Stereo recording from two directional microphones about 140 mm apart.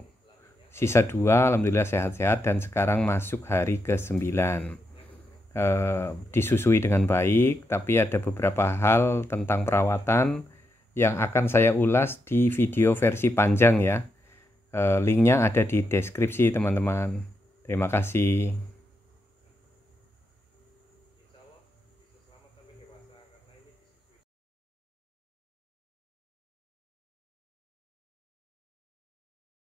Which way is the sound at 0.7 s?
20° left (ahead or behind).